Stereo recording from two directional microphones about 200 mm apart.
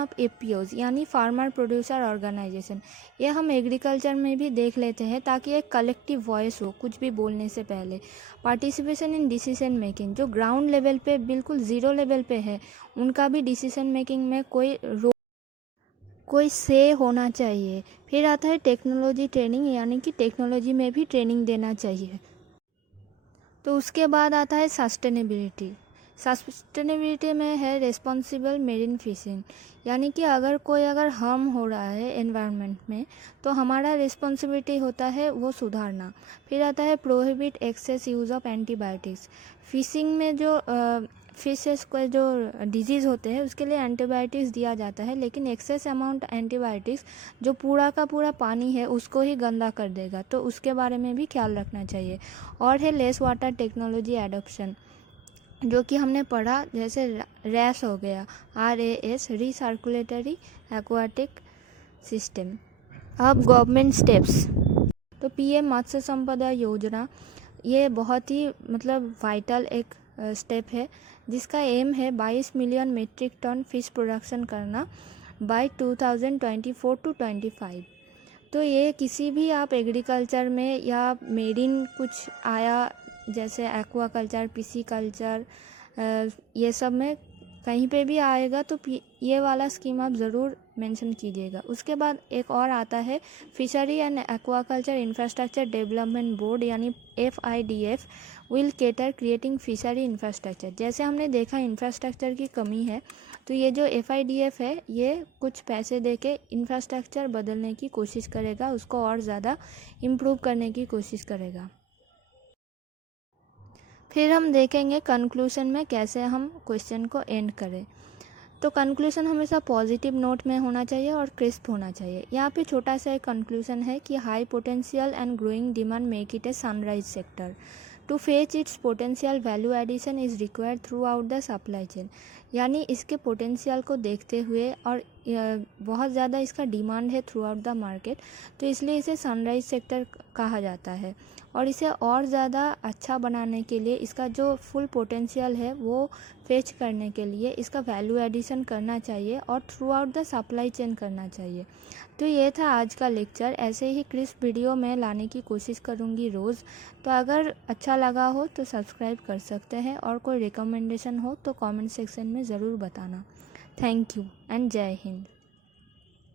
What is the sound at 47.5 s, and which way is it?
Speech, 35° right (ahead or behind).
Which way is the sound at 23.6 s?
35° right (ahead or behind).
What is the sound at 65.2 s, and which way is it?
Speech, 35° right (ahead or behind).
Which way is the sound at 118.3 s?
35° right (ahead or behind).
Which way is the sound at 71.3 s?
35° right (ahead or behind).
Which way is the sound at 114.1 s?
40° right (ahead or behind).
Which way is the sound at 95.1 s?
35° right (ahead or behind).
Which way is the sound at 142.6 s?
35° right (ahead or behind).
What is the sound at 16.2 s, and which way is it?
A woman's voice, 35° right (ahead or behind).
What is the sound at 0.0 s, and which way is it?
A woman's voice, 35° right (ahead or behind).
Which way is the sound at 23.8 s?
40° right (ahead or behind).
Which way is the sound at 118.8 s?
35° right (ahead or behind).